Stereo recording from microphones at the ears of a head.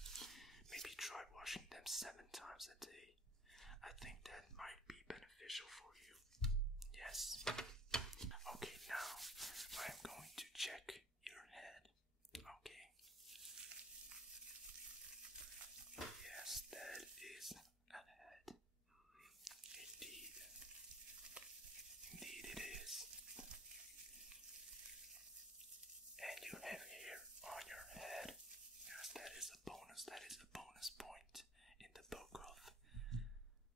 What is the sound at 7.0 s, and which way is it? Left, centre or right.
Whispering, centre.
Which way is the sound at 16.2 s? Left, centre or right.
Centre.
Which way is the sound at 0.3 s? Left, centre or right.
Centre.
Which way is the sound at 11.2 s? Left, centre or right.
Centre.